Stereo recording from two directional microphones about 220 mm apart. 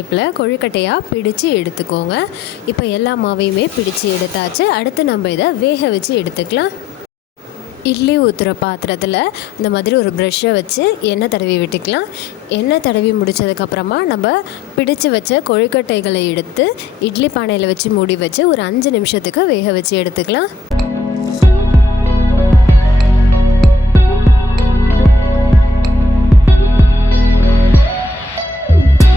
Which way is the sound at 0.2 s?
50° left (ahead or behind).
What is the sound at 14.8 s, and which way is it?
Speech, 50° left (ahead or behind).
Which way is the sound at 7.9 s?
50° left (ahead or behind).